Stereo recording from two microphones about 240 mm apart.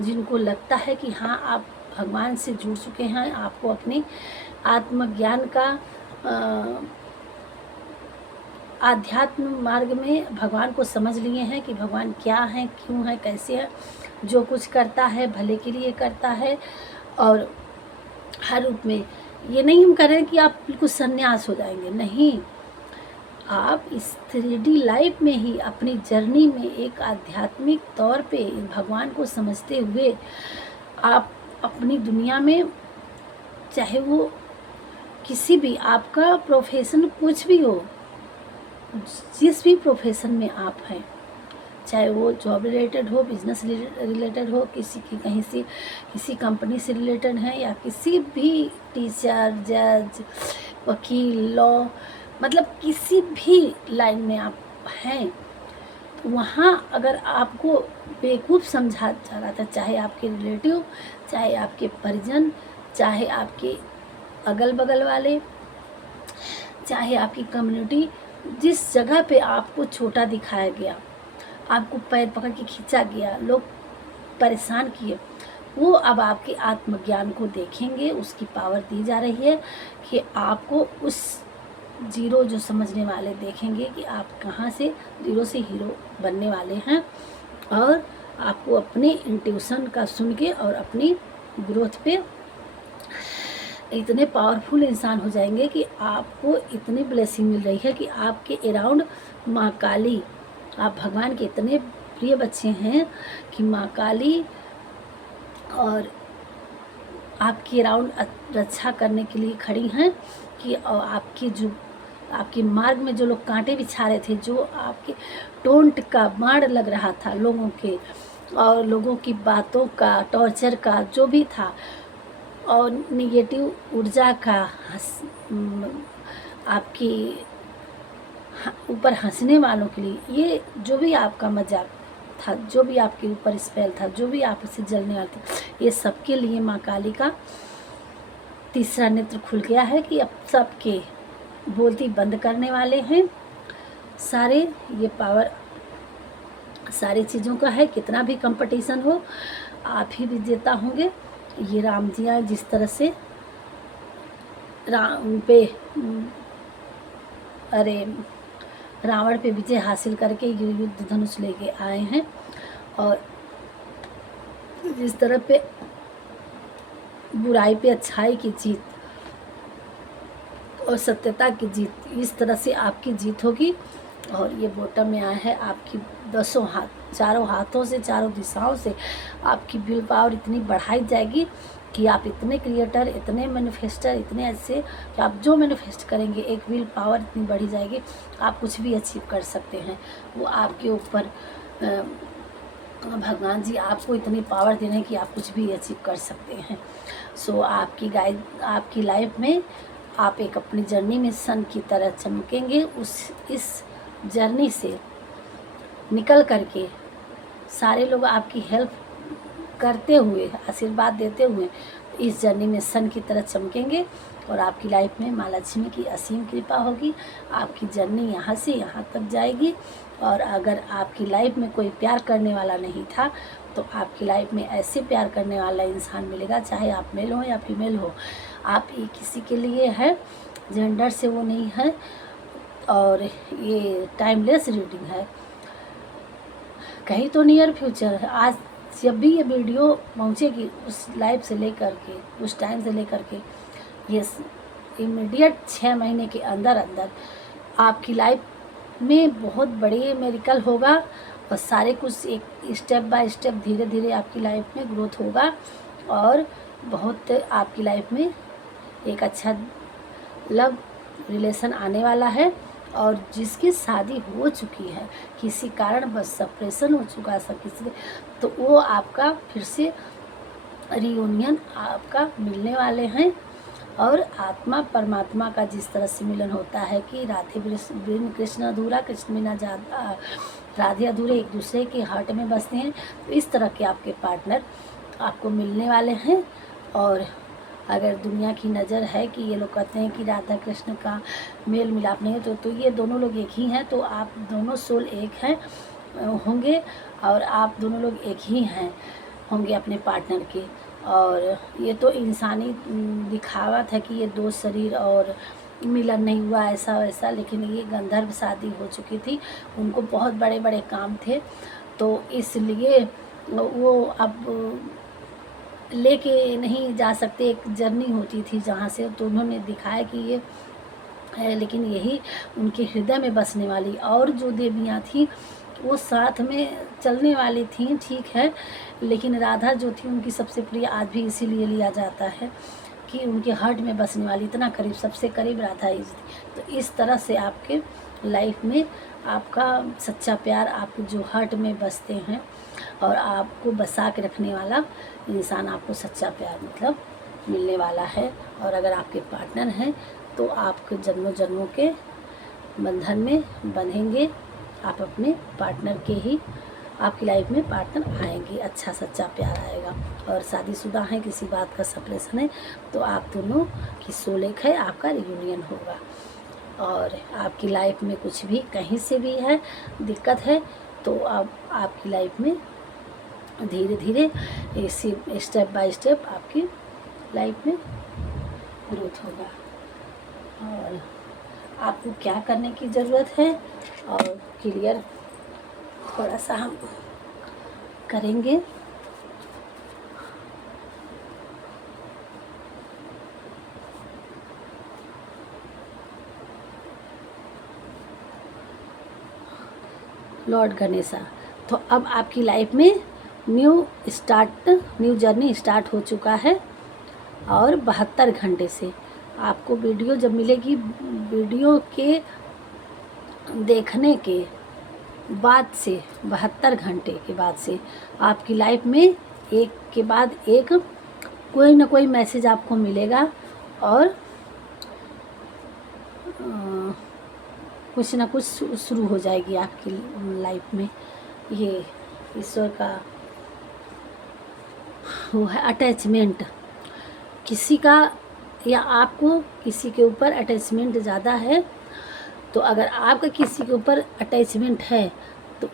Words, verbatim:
जिनको लगता है कि हाँ आप भगवान से जुड़ चुके हैं, आपको अपने आत्मज्ञान का आध्यात्म मार्ग में भगवान को समझ लिए हैं कि भगवान क्या हैं, क्यों हैं, कैसे हैं, जो कुछ करता है भले के लिए करता है और हर रूप में। ये नहीं हम कह रहे हैं कि आप बिल्कुल संन्यास हो जाएंगे, नहीं, आप इस थ्री डी लाइफ में ही अपनी जर्नी में एक आध्यात्मिक तौर पे भगवान को समझते हुए आप अपनी दुनिया में, चाहे वो किसी भी आपका प्रोफेशन कुछ भी हो, जिस भी प्रोफेशन में आप हैं, चाहे वो जॉब रिलेटेड हो, बिजनेस रिलेटेड हो, किसी की कहीं से किसी कंपनी से रिलेटेड है, या किसी भी टीचर, जज, वकील, लॉ, मतलब किसी भी लाइन में आप हैं, तो वहाँ अगर आपको बेवकूफ़ समझा जा रहा था, चाहे आपके रिलेटिव, चाहे आपके परिजन, चाहे आपके अगल बगल वाले, चाहे आपकी कम्युनिटी, जिस जगह पे आपको छोटा दिखाया गया, आपको पैर पकड़ के खींचा गया, लोग परेशान किए, वो अब आपके आत्मज्ञान को देखेंगे। उसकी पावर दी जा रही है कि आपको उस जीरो जो समझने वाले देखेंगे कि आप कहाँ से जीरो से हीरो बनने वाले हैं, और आपको अपने इंट्यूशन का सुन के और अपनी ग्रोथ पे इतने पावरफुल इंसान हो जाएंगे कि आपको इतनी ब्लेसिंग मिल रही है कि आपके अराउंड माँ काली, आप भगवान के इतने प्रिय बच्चे हैं कि माँ काली और आपके अराउंड रक्षा करने के लिए खड़ी हैं कि आपके जो आपके मार्ग में जो लोग कांटे बिछा रहे थे, जो आपके टोंट का मार लग रहा था लोगों के, और लोगों की बातों का, टॉर्चर का जो भी था, और निगेटिव ऊर्जा का, आपकी ऊपर हंसने वालों के लिए, ये जो भी आपका मजाक था, जो भी आपके ऊपर स्पेल था, जो भी आप से जलने वाले थे, ये सबके लिए माँ काली का तीसरा नेत्र खुल गया है कि अब सबके बोलती बंद करने वाले हैं। सारे ये पावर सारी चीज़ों का है। कितना भी कंपटीशन हो, आप ही विजेता होंगे। ये राम जी आज जिस तरह से राम पे अरे रावण पे विजय हासिल करके युद्ध धनुष लेके आए हैं, और जिस तरह पे बुराई पे अच्छाई की जीत और सत्यता की जीत, इस तरह से आपकी जीत होगी। और ये बॉटम में आया है आपकी दसों हाथ, चारों हाथों से, चारों दिशाओं से आपकी विल पावर इतनी बढ़ाई जाएगी कि आप इतने क्रिएटर, इतने मैनिफेस्टर, इतने अच्छे कि आप जो मैनिफेस्ट करेंगे, एक विल पावर इतनी बढ़ी जाएगी, आप कुछ भी अचीव कर सकते हैं। वो आपके ऊपर भगवान जी आपको इतनी पावर दे रहे हैं कि आप कुछ भी अचीव कर सकते हैं। सो आपकी गाइड आपकी लाइफ में आप एक अपनी जर्नी में सन की तरह चमकेंगे। उस इस जर्नी से निकल करके सारे लोग आपकी हेल्प करते हुए, आशीर्वाद देते हुए इस जर्नी में सन की तरह चमकेंगे, और आपकी लाइफ में माँ लक्ष्मी की असीम कृपा होगी। आपकी जर्नी यहाँ से यहाँ तक जाएगी। और अगर आपकी लाइफ में कोई प्यार करने वाला नहीं था, तो आपकी लाइफ में ऐसे प्यार करने वाला इंसान मिलेगा, चाहे आप मेल हो या फीमेल हो। आप ये किसी के लिए है, जेंडर से वो नहीं है, और ये टाइमलेस रीडिंग है। कहीं तो नियर फ्यूचर है, आज जब भी ये वीडियो पहुंचेगी उस लाइव से लेकर के उस टाइम से लेकर के ये इमीडिएट छः महीने के अंदर अंदर आपकी लाइफ में बहुत बड़ी मेरिकल होगा और सारे कुछ एक स्टेप बाय स्टेप धीरे धीरे आपकी लाइफ में ग्रोथ होगा और बहुत आपकी लाइफ में एक अच्छा लव रिलेशन आने वाला है। और जिसकी शादी हो चुकी है, किसी कारण बस सेपरेशन हो चुका है किसी, तो वो आपका फिर से रियूनियन आपका मिलने वाले हैं। और आत्मा परमात्मा का जिस तरह से मिलन होता है कि राधे बिन कृष्ण अधूरा, कृष्ण बिना राधे अधूरे, एक दूसरे के हार्ट में बसते हैं, तो इस तरह के आपके पार्टनर आपको मिलने वाले हैं। और अगर दुनिया की नज़र है कि ये लोग कहते हैं कि राधा कृष्ण का मेल मिलाप नहीं है, तो तो ये दोनों लोग एक ही हैं, तो आप दोनों सोल एक हैं होंगे और आप दोनों लोग एक ही हैं होंगे अपने पार्टनर के। और ये तो इंसानी दिखावत है कि ये दो शरीर और मिलन नहीं हुआ ऐसा वैसा, लेकिन ये गंधर्व शादी हो चुकी थी, उनको बहुत बड़े बड़े काम थे, तो इसलिए वो अब लेके नहीं जा सकते। एक जर्नी होती थी जहाँ से, तो उन्होंने दिखाया कि ये है, लेकिन यही उनके हृदय में बसने वाली और जो देवियाँ थी वो साथ में चलने वाली थी, ठीक है, लेकिन राधा जो थी उनकी सबसे प्रिय आज भी इसीलिए लिया जाता है कि उनके हार्ट में बसने वाली, इतना करीब, सबसे करीब राधा ही थी। तो इस तरह से आपके लाइफ में आपका सच्चा प्यार आपके जो हार्ट में बसते हैं और आपको बसा के रखने वाला इंसान आपको सच्चा प्यार मतलब मिलने वाला है। और अगर आपके पार्टनर हैं तो आपके जन्मों जन्मों के बंधन में बंधेंगे, आप अपने पार्टनर के ही, आपकी लाइफ में पार्टनर आएंगे, अच्छा सच्चा प्यार आएगा। और शादीशुदा हैं, किसी बात का सेपरेशन है, तो आप दोनों की सोल एक है, आपका रियूनियन होगा। और आपकी लाइफ में कुछ भी कहीं से भी है दिक्कत है, तो आप आपकी लाइफ में धीरे धीरे इसी स्टेप बाय स्टेप आपकी लाइफ में ग्रोथ होगा। और आपको क्या करने की ज़रूरत है और क्लियर थोड़ा सा हम करेंगे। लॉर्ड गणेशा, तो अब आपकी लाइफ में new start new journey start हो चुका है और बहत्तर घंटे से आपको वीडियो जब मिलेगी, वीडियो के देखने के बाद से बहत्तर घंटे के बाद से आपकी लाइफ में एक के बाद एक कोई ना कोई मैसेज आपको मिलेगा और आ, कुछ ना कुछ शुरू हो जाएगी आपकी लाइफ में। ये ईश्वर का वो है अटैचमेंट, किसी का या आपको किसी के ऊपर अटैचमेंट ज़्यादा है, तो अगर आपका किसी के ऊपर अटैचमेंट है तो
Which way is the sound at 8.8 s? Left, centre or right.
Left.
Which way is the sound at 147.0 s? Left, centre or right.
Left.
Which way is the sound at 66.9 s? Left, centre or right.
Left.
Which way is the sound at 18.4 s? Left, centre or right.
Left.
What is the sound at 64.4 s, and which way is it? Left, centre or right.
A woman's voice, left.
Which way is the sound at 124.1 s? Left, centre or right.
Left.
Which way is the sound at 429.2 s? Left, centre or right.
Left.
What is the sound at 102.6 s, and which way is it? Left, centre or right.
Speech, left.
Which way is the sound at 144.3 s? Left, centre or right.
Left.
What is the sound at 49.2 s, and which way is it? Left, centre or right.
A woman's voice, left.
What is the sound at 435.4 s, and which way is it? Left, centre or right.
A woman's voice, left.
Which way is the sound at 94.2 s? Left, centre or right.
Left.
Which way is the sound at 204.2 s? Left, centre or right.
Left.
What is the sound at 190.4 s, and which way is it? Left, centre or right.
A woman's voice, left.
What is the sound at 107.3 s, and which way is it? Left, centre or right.
Speech, left.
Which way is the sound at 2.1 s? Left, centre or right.
Left.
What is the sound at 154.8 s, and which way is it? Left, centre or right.
A woman's voice, left.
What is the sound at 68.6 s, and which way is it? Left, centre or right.
A woman's voice, left.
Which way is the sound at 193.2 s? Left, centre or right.
Left.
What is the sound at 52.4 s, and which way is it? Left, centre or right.
A woman's voice, left.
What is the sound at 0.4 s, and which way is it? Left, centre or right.
A woman's voice, left.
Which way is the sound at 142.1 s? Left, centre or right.
Left.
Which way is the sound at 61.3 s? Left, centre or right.
Left.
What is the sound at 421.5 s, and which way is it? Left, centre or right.
A woman's voice, left.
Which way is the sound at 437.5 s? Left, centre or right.
Left.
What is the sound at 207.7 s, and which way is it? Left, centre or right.
A woman's voice, left.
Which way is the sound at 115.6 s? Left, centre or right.
Left.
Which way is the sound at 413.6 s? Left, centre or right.
Left.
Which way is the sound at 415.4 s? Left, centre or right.
Left.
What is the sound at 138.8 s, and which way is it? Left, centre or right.
A woman's voice, left.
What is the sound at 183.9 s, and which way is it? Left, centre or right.
A woman's voice, left.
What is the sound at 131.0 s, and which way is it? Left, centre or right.
A woman's voice, left.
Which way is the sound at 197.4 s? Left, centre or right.
Left.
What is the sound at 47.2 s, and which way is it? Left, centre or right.
A woman's voice, left.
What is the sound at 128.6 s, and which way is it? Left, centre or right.
A woman's voice, left.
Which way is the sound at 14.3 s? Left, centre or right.
Left.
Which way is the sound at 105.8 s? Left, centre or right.
Left.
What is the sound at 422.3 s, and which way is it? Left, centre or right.
A woman's voice, left.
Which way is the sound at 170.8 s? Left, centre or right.
Left.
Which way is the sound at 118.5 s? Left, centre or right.
Left.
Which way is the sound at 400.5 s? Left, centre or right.
Left.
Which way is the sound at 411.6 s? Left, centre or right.
Left.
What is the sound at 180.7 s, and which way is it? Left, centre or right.
A woman's voice, left.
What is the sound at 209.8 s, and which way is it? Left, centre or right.
A woman's voice, left.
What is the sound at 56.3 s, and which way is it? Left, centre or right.
A woman's voice, left.